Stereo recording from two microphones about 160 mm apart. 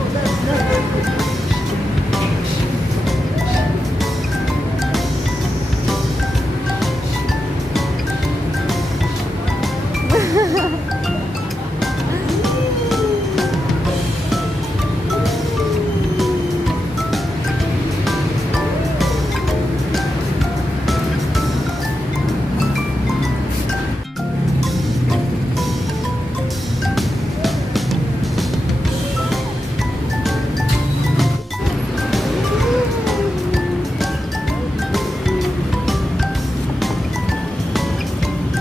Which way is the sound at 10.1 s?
20° right (ahead or behind).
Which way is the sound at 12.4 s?
Centre (ahead or behind).